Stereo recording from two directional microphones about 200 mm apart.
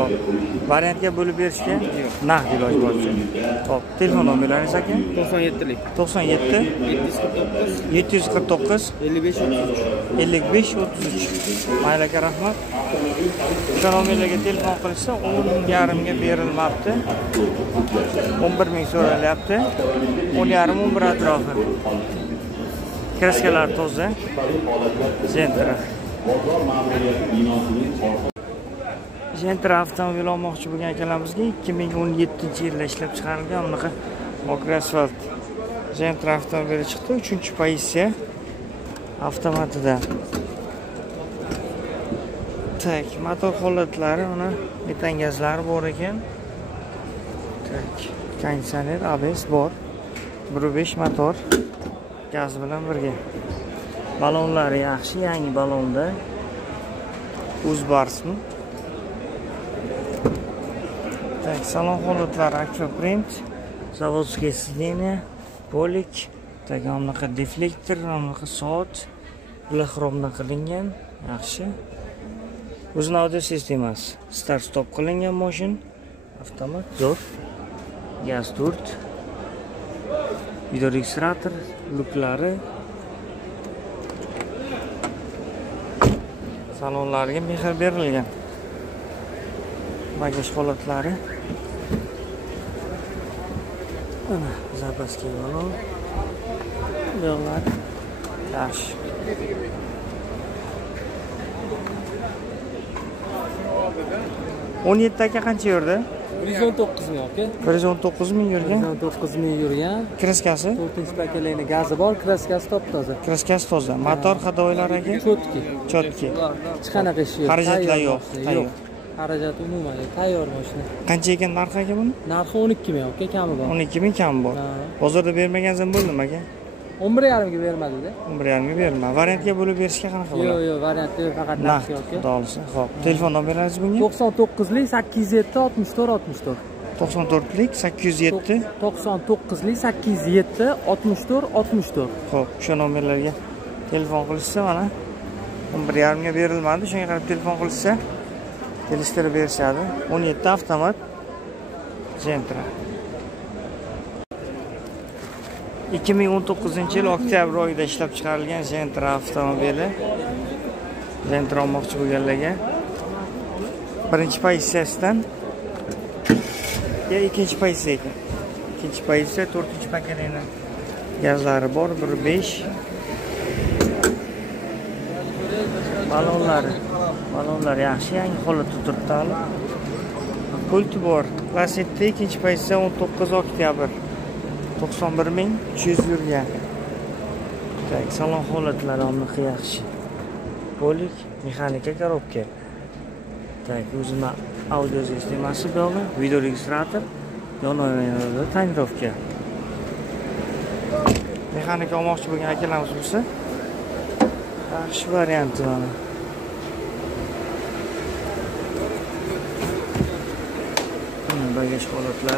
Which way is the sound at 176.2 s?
15° left (ahead or behind).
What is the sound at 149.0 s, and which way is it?
A man's voice, 20° right (ahead or behind).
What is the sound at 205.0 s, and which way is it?
Speech, centre (ahead or behind).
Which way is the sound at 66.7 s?
25° right (ahead or behind).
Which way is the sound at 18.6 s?
5° left (ahead or behind).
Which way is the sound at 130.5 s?
25° left (ahead or behind).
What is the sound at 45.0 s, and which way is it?
Speech, 5° left (ahead or behind).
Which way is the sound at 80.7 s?
Centre (ahead or behind).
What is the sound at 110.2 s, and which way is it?
A woman's voice, 30° right (ahead or behind).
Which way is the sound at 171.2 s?
Centre (ahead or behind).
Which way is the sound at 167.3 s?
10° right (ahead or behind).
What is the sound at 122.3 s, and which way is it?
Speech, 25° left (ahead or behind).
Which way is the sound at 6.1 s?
25° right (ahead or behind).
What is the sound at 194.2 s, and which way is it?
Speech, 20° right (ahead or behind).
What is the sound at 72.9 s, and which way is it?
A man's voice, 25° right (ahead or behind).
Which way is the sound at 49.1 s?
15° right (ahead or behind).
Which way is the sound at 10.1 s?
20° right (ahead or behind).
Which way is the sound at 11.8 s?
25° right (ahead or behind).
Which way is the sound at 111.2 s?
10° left (ahead or behind).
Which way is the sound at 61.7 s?
5° left (ahead or behind).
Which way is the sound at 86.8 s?
5° left (ahead or behind).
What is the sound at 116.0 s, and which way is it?
Speech, 20° left (ahead or behind).